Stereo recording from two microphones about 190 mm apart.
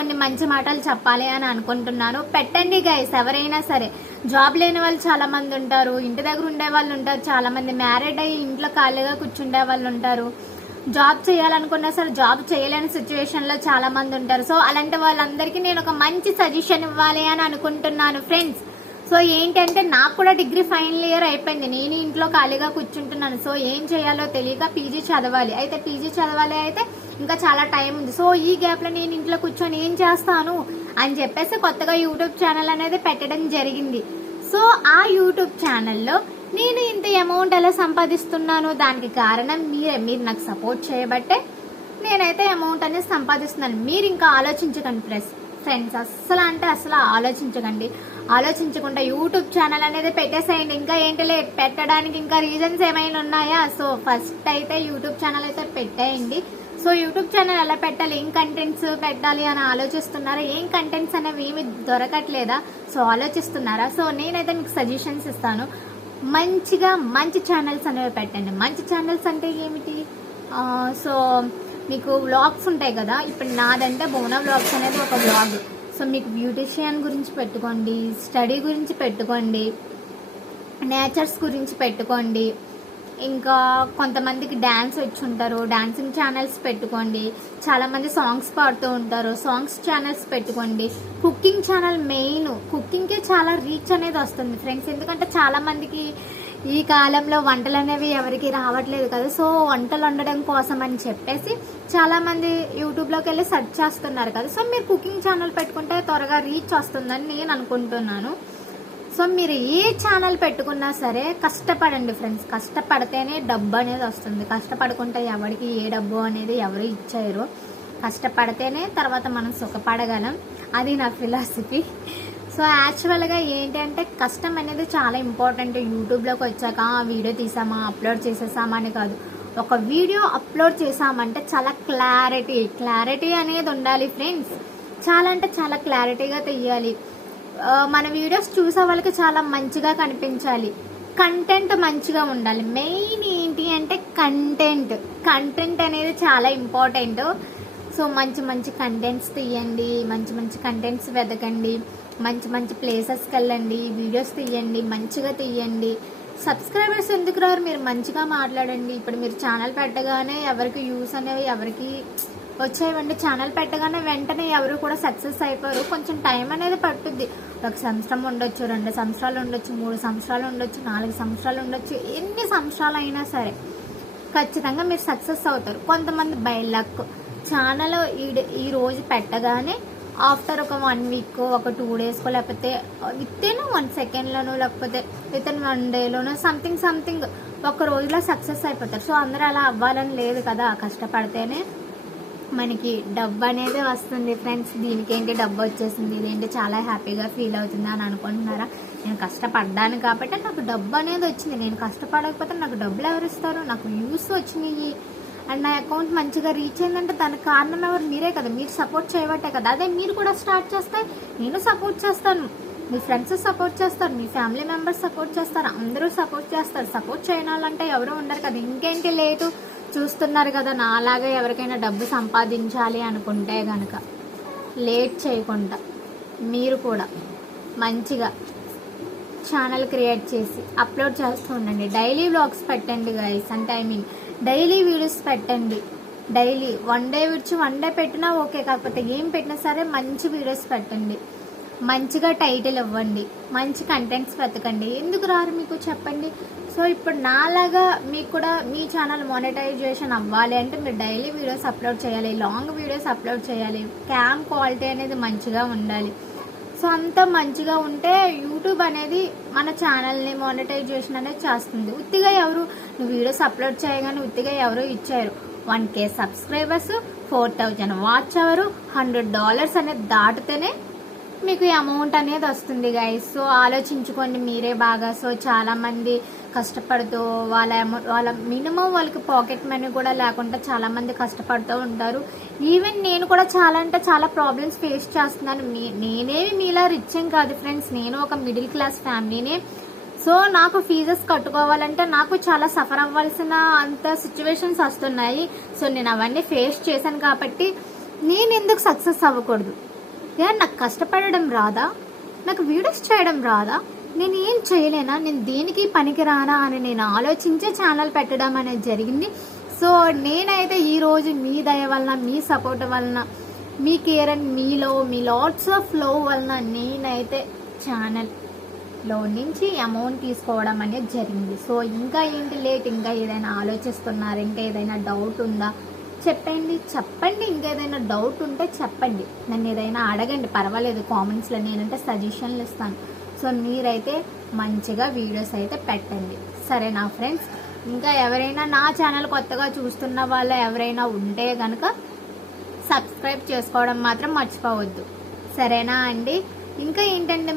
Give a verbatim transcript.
కొన్ని మంచి మాటలు చెప్పాలి అని అనుకుంటున్నాను. పెట్టండి గైస్, ఎవరైనా సరే. జాబ్ లేని వాళ్ళు చాలా మంది ఉంటారు, ఇంటి దగ్గర ఉండే వాళ్ళు ఉంటారు, చాలా మంది మ్యారీడ్ అయ్యి ఇంట్లో ఖాళీగా కూర్చుండే వాళ్ళు ఉంటారు, జాబ్ చేయాలనుకున్నా సరే జాబ్ చేయలేని సిచ్యువేషన్ లో చాలా మంది ఉంటారు. సో అలాంటి వాళ్ళందరికీ నేను ఒక మంచి సజెషన్ ఇవ్వాలి అని అనుకుంటున్నాను ఫ్రెండ్స్. సో ఏంటంటే నాకు కూడా డిగ్రీ ఫైనల్ ఇయర్ అయిపోయింది, నేను ఇంట్లో ఖాళీగా కూర్చుంటున్నాను. సో ఏం చేయాలో తెలియక పీజీ చదవాలి. అయితే పీజీ చదవాలి అయితే ఇంకా చాలా టైం ఉంది. సో ఈ గ్యాప్ లో నేను ఇంట్లో కూర్చొని ఏం చేస్తాను అని చెప్పేసి కొత్తగా యూట్యూబ్ ఛానల్ అనేది పెట్టడం జరిగింది. సో ఆ యూట్యూబ్ ఛానల్లో నేను ఇంత అమౌంట్ ఎలా సంపాదిస్తున్నాను, దానికి కారణం మీరే. మీరు నాకు సపోర్ట్ చేయబట్టే నేనైతే అమౌంట్ అనేది సంపాదిస్తున్నాను. మీరు ఇంకా ఆలోచించకండి ప్లస్ ఫ్రెండ్స్, అస్సలు అంటే అసలు ఆలోచించకండి. ఆలోచించకుండా యూట్యూబ్ ఛానల్ అనేది పెట్టేసేయండి. ఇంకా ఏంటిలే పెట్టడానికి ఇంకా రీజన్స్ ఏమైనా ఉన్నాయా? సో ఫస్ట్ అయితే యూట్యూబ్ ఛానల్ అయితే పెట్టేయండి. సో యూట్యూబ్ ఛానల్ ఎలా పెట్టాలి, ఏం కంటెంట్స్ పెట్టాలి అని ఆలోచిస్తున్నారా? ఏం కంటెంట్స్ అనేవి ఏమి దొరకట్లేదా? సో ఆలోచిస్తున్నారా? సో నేనైతే మీకు సజెషన్స్ ఇస్తాను. మంచిగా మంచి ఛానల్స్ అనేవి పెట్టండి. మంచి ఛానల్స్ అంటే ఏమిటి? సో మీకు వ్లాగ్స్ ఉంటాయి కదా, ఇప్పుడు నాదంటే బోనా వ్లాగ్స్ అనేది ఒక వ్లాగ్. సో మీకు బ్యూటిషియన్ గురించి పెట్టుకోండి, స్టడీ గురించి పెట్టుకోండి, నేచర్స్ గురించి పెట్టుకోండి, ఇంకా కొంతమందికి డ్యాన్స్ వచ్చి ఉంటారు, డాన్సింగ్ ఛానల్స్ పెట్టుకోండి. చాలా మంది సాంగ్స్ పాడుతూ ఉంటారు, సాంగ్స్ ఛానల్స్ పెట్టుకోండి. కుకింగ్ ఛానల్ మెయిన్, కుకింగ్కే చాలా రీచ్ అనేది వస్తుంది ఫ్రెండ్స్. ఎందుకంటే చాలా మందికి ఈ కాలంలో వంటలు అనేవి ఎవరికి రావట్లేదు కదా. సో వంటలు వండడం కోసం అని చెప్పేసి చాలా మంది యూట్యూబ్లోకి వెళ్ళి సెర్చ్ చేస్తున్నారు కదా. సో మీరు కుకింగ్ ఛానల్ పెట్టుకుంటే త్వరగా రీచ్ వస్తుందని నేను అనుకుంటున్నాను. సో మీరు ఏ ఛానల్ పెట్టుకున్నా సరే కష్టపడండి ఫ్రెండ్స్. కష్టపడితేనే డబ్బు అనేది వస్తుంది. కష్టపడుకుంటే ఎవరికి ఏ డబ్బు అనేది ఎవరు ఇచ్చారు. కష్టపడితేనే తర్వాత మనం సుఖపడగలం. అది నా ఫిలాసఫీ. సో యాక్చువల్గా ఏంటంటే కష్టం అనేది చాలా ఇంపార్టెంట్. యూట్యూబ్లోకి వచ్చాక వీడియో తీసామా అప్లోడ్ చేసేసామా అని కాదు. ఒక వీడియో అప్లోడ్ చేసామంటే చాలా క్లారిటీ క్లారిటీ అనేది ఉండాలి ఫ్రెండ్స్. చాలా అంటే చాలా క్లారిటీగా తీయాలి. మన వీడియోస్ చూసే వాళ్ళకి చాలా మంచిగా కనిపించాలి. కంటెంట్ మంచిగా ఉండాలి. మెయిన్ ఏంటి అంటే కంటెంట్ కంటెంట్ అనేది చాలా ఇంపార్టెంట్. సో మంచి మంచి కంటెంట్స్ తీయండి, మంచి మంచి కంటెంట్స్ వెతకండి, మంచి మంచి ప్లేసెస్కి వెళ్ళండి, వీడియోస్ తీయండి, మంచిగా తీయండి. సబ్స్క్రైబర్స్ ఎందుకు రారు? మీరు మంచిగా మాట్లాడండి. ఇప్పుడు మీరు ఛానల్ పెట్టగానే ఎవరికి యూస్ అనేవి ఎవరికి వచ్చేవండి. ఛానల్ పెట్టగానే వెంటనే ఎవరు కూడా సక్సెస్ అయిపోయారు. కొంచెం టైం అనేది పట్టుద్ది. ఒక సంవత్సరం ఉండొచ్చు, రెండు సంవత్సరాలు ఉండొచ్చు, మూడు సంవత్సరాలు ఉండొచ్చు, నాలుగు సంవత్సరాలు ఉండొచ్చు, ఎన్ని సంవత్సరాలు అయినా సరే ఖచ్చితంగా మీరు సక్సెస్ అవుతారు. కొంతమంది బై లక్ ఛానల్ ఈ రోజు పెట్టగానే ఆఫ్టర్ ఒక వన్ వీక్ ఒక టూ డేస్కో లేకపోతే విత్ ఇన్ వన్ సెకండ్లోనో లేకపోతే with in one డేలోనో something something ఒక రోజులో సక్సెస్ అయిపోతారు. సో అందరూ అలా అవ్వాలని లేదు కదా, కష్టపడితేనే మనకి డబ్బు అనేది వస్తుంది ఫ్రెండ్స్. దీనికి ఏంటి డబ్బు వచ్చేసింది, ఇదేంటి చాలా హ్యాపీగా ఫీల్ అవుతుంది అని అనుకుంటున్నారా? నేను కష్టపడ్డాను కాబట్టి నాకు డబ్బు అనేది వచ్చింది. నేను కష్టపడకపోతే నాకు డబ్బులు ఎవరు ఇస్తారు? నాకు వ్యూస్ వచ్చినాయి అండ్ నా అకౌంట్ మంచిగా రీచ్ అయిందంటే దానికి కారణం ఎవరు? మీరే కదా, మీరు సపోర్ట్ చేయబట్టే కదా. అదే మీరు కూడా స్టార్ట్ చేస్తే నేను సపోర్ట్ చేస్తాను, మీ ఫ్రెండ్స్ సపోర్ట్ చేస్తారు, మీ ఫ్యామిలీ మెంబర్స్ సపోర్ట్ చేస్తారు, అందరూ సపోర్ట్ చేస్తారు. సపోర్ట్ చేయని వాళ్ళంటే ఎవరు ఉండరు కదా. ఇంకేంటి లేదు, చూస్తున్నారు కదా, నాలాగా ఎవరికైనా డబ్బు సంపాదించాలి అనుకుంటే కనుక లేట్ చేయకుండా మీరు కూడా మంచిగా ఛానల్ క్రియేట్ చేసి అప్లోడ్ చేస్తూ ఉండండి. డైలీ వ్లాగ్స్ పెట్టండి గైస్, అంటే ఐ మీన్ డైలీ వీడియోస్ పెట్టండి. డైలీ వన్ డే విడిచి వన్ డే పెట్టినా ఓకే, కాకపోతే ఏం పెట్టినా సరే మంచి వీడియోస్ పెట్టండి, మంచిగా టైటిల్ ఇవ్వండి, మంచి కంటెంట్స్ వెతకండి. ఎందుకు రారు మీకు చెప్పండి. సో ఇప్పుడు నాలాగా మీకు కూడా మీ ఛానల్ మానిటైజేషన్ అవ్వాలి అంటే మీరు డైలీ వీడియోస్ అప్లోడ్ చేయాలి, లాంగ్ వీడియోస్ అప్లోడ్ చేయాలి, క్యామ్ క్వాలిటీ అనేది మంచిగా ఉండాలి. సో అంతా మంచిగా ఉంటే యూట్యూబ్ అనేది మన ఛానల్ని మానిటైజేషన్ అనేది చేస్తుంది. ఉత్తిగా ఎవరు నువ్వు వీడియోస్ అప్లోడ్ చేయగానే ఉత్తిగా ఎవరు ఇచ్చారు one K subscribers, four thousand watch hour, hundred dollars అనేది దాటితేనే మీకు ఈ అమౌంట్ అనేది వస్తుంది గైస్. సో ఆలోచించుకోండి మీరే బాగా. సో చాలా మంది కష్టపడుతూ వాళ్ళ అమౌంట్ వాళ్ళ మినిమం వాళ్ళకి పాకెట్ మనీ కూడా లేకుండా చాలా మంది కష్టపడుతూ ఉంటారు. ఈవెన్ నేను కూడా చాలా అంటే చాలా ప్రాబ్లమ్స్ ఫేస్ చేస్తున్నాను. నేనేమి మీలా రిచ్ ఏం కాదు ఫ్రెండ్స్, నేను ఒక మిడిల్ క్లాస్ ఫ్యామిలీనే. సో నాకు ఫీజెస్ కట్టుకోవాలంటే నాకు చాలా సఫర్ అవ్వాల్సిన అంత సిచ్యువేషన్స్ వస్తున్నాయి. సో నేను అవన్నీ ఫేస్ చేశాను కాబట్టి నేను ఎందుకు సక్సెస్ అవ్వకూడదు? నాకు కష్టపడడం రాదా? నాకు వీడియోస్ చేయడం రాదా? నేను ఏం చేయలేనా? నేను దేనికి పనికి రానా అని నేను ఆలోచించే ఛానల్ పెట్టడం అనేది జరిగింది. సో నేనైతే ఈరోజు మీ దయ వలన, మీ సపోర్ట్ వలన, మీ కేర్ అండ్ మీలో మీ లాట్స్ ఆఫ్ లవ్ వలన నేనైతే ఛానల్లో నుంచి అమౌంట్ తీసుకోవడం అనేది జరిగింది. సో ఇంకా ఏంటి లేట్? ఇంకా ఏదైనా ఆలోచిస్తున్నారు? ఇంకా ఏదైనా డౌట్ ఉందా చెప్పండి చెప్పండి ఇంకేదైనా డౌట్ ఉంటే చెప్పండి, నన్ను ఏదైనా అడగండి, పర్వాలేదు, కామెంట్స్లో నేనంటే సజెషన్లు ఇస్తాను. సో మీరైతే మంచిగా వీడియోస్ అయితే పెట్టండి, సరేనా ఫ్రెండ్స్? ఇంకా ఎవరైనా నా ఛానల్ కొత్తగా చూస్తున్న వాళ్ళు ఎవరైనా ఉంటే కనుక సబ్స్క్రైబ్ చేసుకోవడం మాత్రం మర్చిపోవద్దు, సరేనా అండి? ఇంకా ఏంటంటే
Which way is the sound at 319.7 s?
10° right (ahead or behind).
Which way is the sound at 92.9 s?
10° right (ahead or behind).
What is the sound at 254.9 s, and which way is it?
A woman's voice, 10° right (ahead or behind).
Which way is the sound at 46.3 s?
15° right (ahead or behind).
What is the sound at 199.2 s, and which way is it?
A woman's voice, 10° right (ahead or behind).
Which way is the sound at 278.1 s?
10° right (ahead or behind).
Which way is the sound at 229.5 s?
15° right (ahead or behind).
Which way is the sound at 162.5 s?
15° right (ahead or behind).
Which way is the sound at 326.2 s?
10° right (ahead or behind).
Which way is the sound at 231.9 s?
15° right (ahead or behind).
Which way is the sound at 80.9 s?
10° right (ahead or behind).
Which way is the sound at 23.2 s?
10° right (ahead or behind).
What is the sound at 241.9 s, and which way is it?
A woman's voice, 15° right (ahead or behind).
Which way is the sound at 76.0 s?
10° right (ahead or behind).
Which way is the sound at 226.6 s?
15° right (ahead or behind).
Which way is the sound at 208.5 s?
15° right (ahead or behind).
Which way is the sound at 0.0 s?
15° right (ahead or behind).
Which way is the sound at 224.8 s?
15° right (ahead or behind).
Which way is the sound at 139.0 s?
15° right (ahead or behind).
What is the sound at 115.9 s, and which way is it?
Speech, 15° right (ahead or behind).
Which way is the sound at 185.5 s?
15° right (ahead or behind).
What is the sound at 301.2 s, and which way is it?
A woman's voice, 10° right (ahead or behind).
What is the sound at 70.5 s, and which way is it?
A woman's voice, 15° right (ahead or behind).